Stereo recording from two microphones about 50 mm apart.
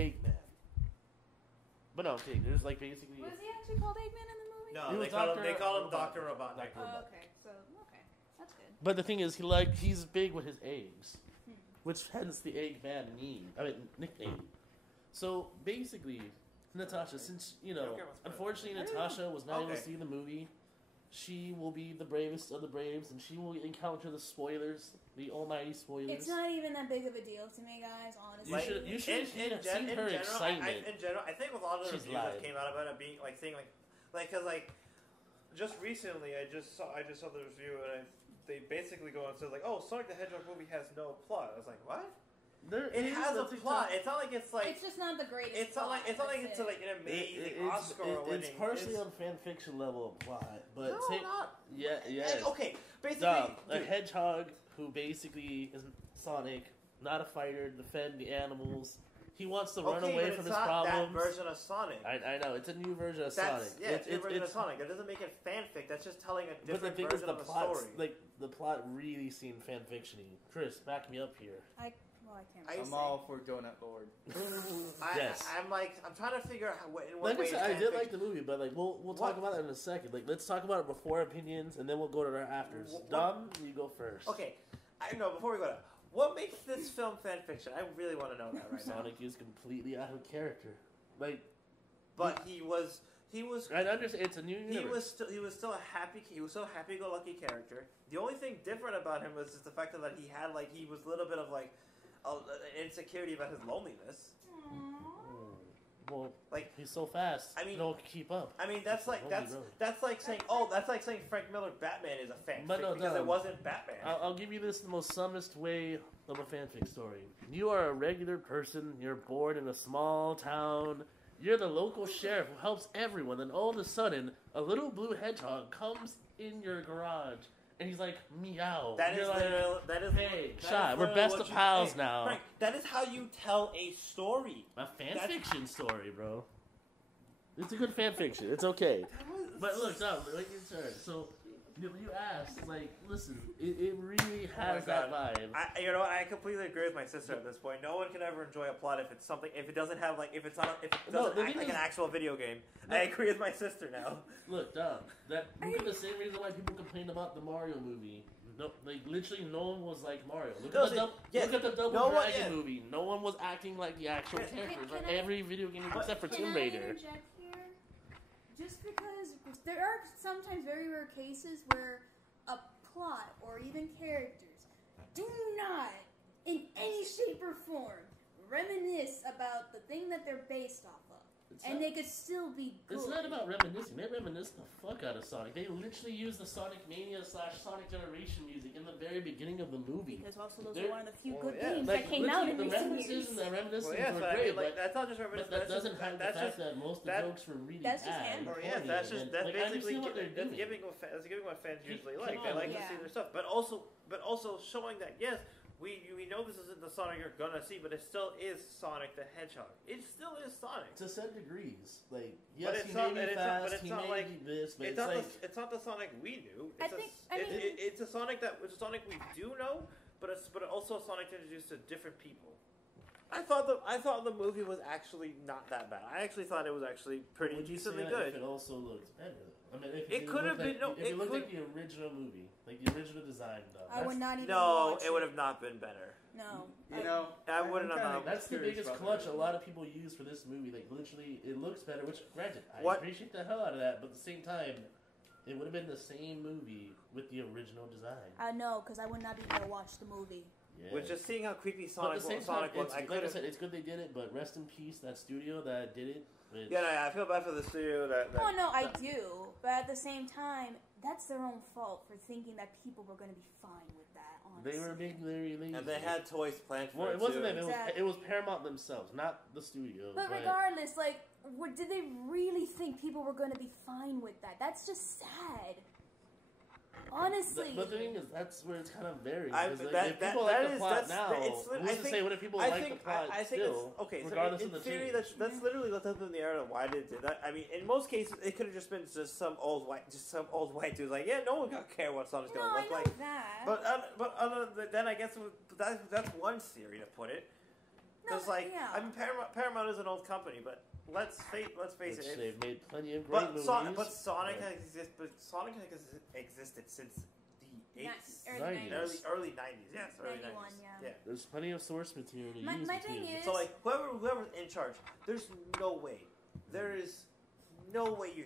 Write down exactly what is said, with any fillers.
Eggman. But no, okay, there's like basically... Was he actually called Eggman in the movie? No, they call, him, they call him Doctor Robotnik. Doctor Oh, Robotnik. okay, so, okay, that's good. But the thing is, he like he's big with his eggs, hmm. which hence the Eggman name, I mean, nickname. So, basically, Natasha, since, you know, unfortunately Natasha was not okay. able to see the movie, she will be the bravest of the braves, and she will encounter the spoilers, the almighty spoilers. It's not even that big of a deal to me, guys, honestly. You should, you should in, in, have gen, seen her in general, excitement. I, I, in general, I think with all the She's reviews lied. that came out about it being, like, saying, like, like, cause, like, just recently, I just saw, I just saw the review, and I, they basically go and say, like, oh, Sonic the Hedgehog movie has no plot. I was like, what? There it has a plot. It's not like it's like it's just not the greatest. It's not like it's not like it's it. like an amazing it, it, Oscar it, winning. It's partially it's, on fan fiction level of plot, but no, say, not. Yeah, yeah. Like, okay, basically, no, a hedgehog who basically is Sonic, not a fighter, defend the animals. He wants to run okay, away from his problems. That version of Sonic. I, I know it's a new version of That's, Sonic. Yeah, it's, it's a new version it's, of Sonic. That doesn't make it fanfic. That's just telling a different but the thing version is the of a story. Like the plot really seemed fanfiction-y. Chris, back me up here. I. Well, I can't I'm say. all for Donut Lord. I, yes. I, I'm like, I'm trying to figure out how, in what like way I said, I did like the movie, but like we'll we'll talk what? about it in a second. Like, let's talk about it before opinions, and then we'll go to our afters. What? Dom, you go first. Okay, I know. Before we go to what makes this film fan fiction, I really want to know that right Sonic now. Sonic is completely out of character, like, but he, he was he was. I understand it's a new universe. He was still he was still a happy he was still a happy-go-lucky character. The only thing different about him was just the fact that he had like he was a little bit of like. Oh, insecurity about his loneliness. Aww. Well, like he's so fast. I mean, no keep up. I mean, that's like that's road. that's like saying oh, that's like saying Frank Miller Batman is a fanfic but no, because no, it wasn't Batman. I'll, I'll give you this the most summest way of a fanfic story. You are a regular person. You're born in a small town. You're the local sheriff who helps everyone. Then all of a sudden, a little blue hedgehog comes in your garage. And he's like, meow. That is, like, that is hey, that shot. Is we're best of pals hey, now. Frank, that is how you tell a story. A fan That's, fiction story, bro. It's a good fan fiction. It's okay. But look, no, like you said, so you, you asked, like, listen, it, it really has oh that vibe. I, you know, I completely agree with my sister at this point. No one can ever enjoy a plot if it's something, if it doesn't have like, if it's not, if it doesn't no, act like is, an actual video game. No. I agree with my sister now. Look, Dom, that look at the same reason why people complain about the Mario movie. No, like literally, no one was like Mario. Look, no, at, the dub, yes, look at the Double no Dragon one, yeah. movie. No one was acting like the actual yes. characters. Can, can like I, every video game except for Tomb Raider. Just because there are sometimes very rare cases where a plot or even characters do not, in any shape or form, reminisce about the thing that they're based off of. It's and not, they could still be good. It's not about reminiscing. They reminisce the fuck out of Sonic. They literally use the Sonic Mania slash Sonic Generation music in the very beginning of the movie. Because also those They're, are one of the few well, good yeah. games like, that came out in recent years. The reminiscences well, yes, were great, like, but that's not just reminiscence. But that doesn't just, have that, the fact just, that most of the jokes were really that's bad. That's just or, yeah, that's just that's like, basically what they're that's giving what that's giving what fans usually like. They like to see their stuff, but also but also showing that yes. We we know this isn't the Sonic you're gonna see, but it still is Sonic the Hedgehog. It still is Sonic to set degrees. Like yes, he may be fast, but it's not like this, but it's not the it's not the Sonic we knew. It's a it's a Sonic that it's a Sonic we do know, but it's but also a Sonic introduced to different people. I thought the I thought the movie was actually not that bad. I actually thought it was actually pretty decently good. It also looks better. I mean, if it could have been like, no. If it, it looked could, like the original movie, like the original design. Though, I would not even. No, watch it would have not been better. No, you I, know, I wouldn't have. That's the biggest clutch a lot of people use for this movie. Like literally, it looks better. Which, granted, I what? appreciate the hell out of that, but at the same time, it would have been the same movie with the original design. I know, because I would not even watch the movie. Yeah. With just seeing how creepy Sonic, Sonic time, was, I like I said, it's good they did it, but rest in peace that studio that did it. With... Yeah, no, I feel bad for the studio that. that oh no, that... I do, but at the same time, that's their own fault for thinking that people were going to be fine with that. Honestly, they were being very lazy, and they had toys planned for well, it. It wasn't too. them; it exactly. was, it was Paramount themselves, not the studio. But, but regardless, like, what, did they really think people were going to be fine with that? That's just sad. Honestly, but the thing is, that's where it's kind of varies. I, like, that, if people that, like that the is, plot now, who's I to think, say what if people I like think, the plot I, I think still? It's, okay, regardless so in, in of the theory, that's, that's literally what's up in the air of why they did that. I mean, in most cases, it could have just been just some old white, just some old white dude like, yeah, no one gonna care what Sonic's no, gonna look I know like. That. But uh, but other than, then I guess that, that's one theory to put it. Because no, like, yeah. I mean, Paramount, Paramount is an old company, but. Let's face, let's face Which it. They've made plenty of great but movies. Son but Sonic right. has exist, but Sonic has existed since the eighties, early, early, early nineties. Yes, early nineties. Yeah. yeah. There's plenty of source material to my, use. My thing is, so like whoever whoever's in charge, there's no way, there is no way you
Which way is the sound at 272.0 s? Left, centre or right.
Right.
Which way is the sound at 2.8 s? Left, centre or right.
Left.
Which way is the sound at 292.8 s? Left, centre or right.
Centre.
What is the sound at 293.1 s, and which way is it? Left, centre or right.
Speech, right.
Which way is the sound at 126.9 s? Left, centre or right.
Right.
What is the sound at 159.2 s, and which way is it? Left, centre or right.
A man's voice, centre.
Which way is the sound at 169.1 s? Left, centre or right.
Right.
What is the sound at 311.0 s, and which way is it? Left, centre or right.
Speech, centre.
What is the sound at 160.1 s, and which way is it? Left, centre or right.
A man's voice, centre.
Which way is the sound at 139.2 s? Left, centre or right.
Centre.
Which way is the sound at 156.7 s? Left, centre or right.
Centre.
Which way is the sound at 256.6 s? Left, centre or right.
Centre.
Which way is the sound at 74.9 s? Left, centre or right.
Centre.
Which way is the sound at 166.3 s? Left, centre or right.
Right.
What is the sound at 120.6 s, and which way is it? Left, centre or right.
Speech, centre.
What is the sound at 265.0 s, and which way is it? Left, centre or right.
Speech, centre.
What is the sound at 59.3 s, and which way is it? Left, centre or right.
Speech, centre.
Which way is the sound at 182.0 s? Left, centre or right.
Right.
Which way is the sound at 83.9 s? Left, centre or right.
Right.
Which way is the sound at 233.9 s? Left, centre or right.
Right.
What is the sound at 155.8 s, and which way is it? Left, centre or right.
A man's voice, right.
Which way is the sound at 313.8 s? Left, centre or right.
Centre.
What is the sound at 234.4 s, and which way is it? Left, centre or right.
A man's voice, centre.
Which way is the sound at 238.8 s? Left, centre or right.
Centre.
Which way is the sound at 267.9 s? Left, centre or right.
Centre.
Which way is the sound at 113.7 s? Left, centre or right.
Centre.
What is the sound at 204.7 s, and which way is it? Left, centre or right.
A man's voice, centre.